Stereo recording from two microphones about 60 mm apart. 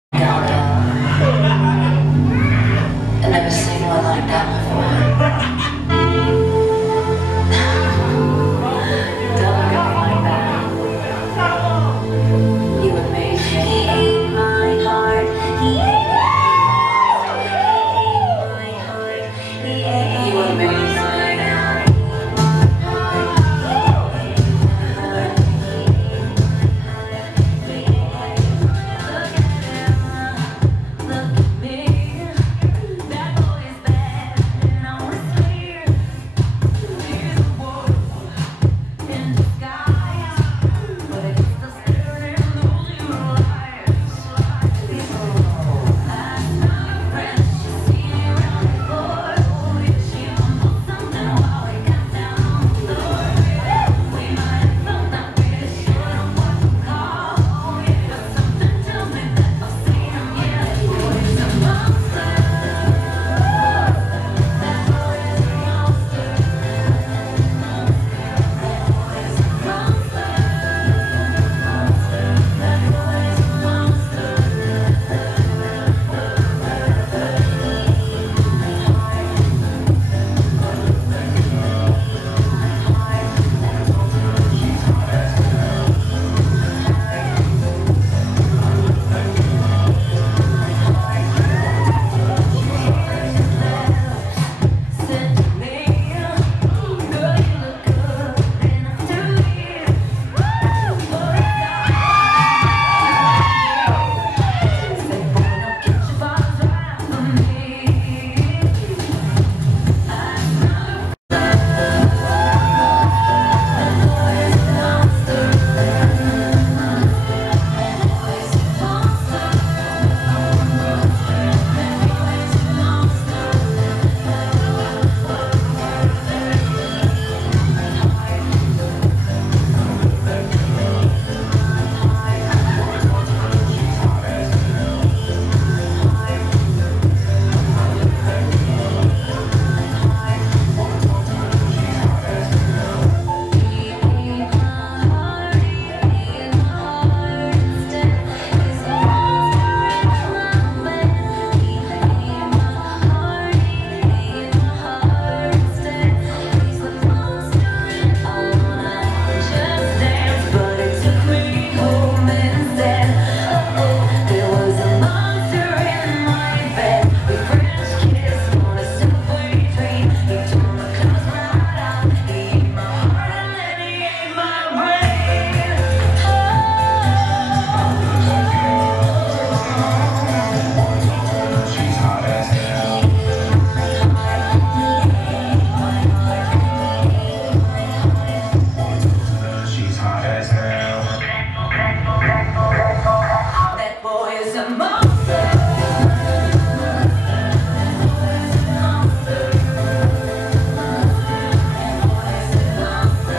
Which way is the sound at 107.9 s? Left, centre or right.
Left.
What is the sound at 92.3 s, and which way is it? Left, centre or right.
Music, left.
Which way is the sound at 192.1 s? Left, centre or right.
Centre.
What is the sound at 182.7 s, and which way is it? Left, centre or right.
Music, centre.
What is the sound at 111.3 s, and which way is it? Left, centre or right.
Music, right.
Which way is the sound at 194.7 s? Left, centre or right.
Left.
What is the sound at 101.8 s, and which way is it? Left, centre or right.
Music, centre.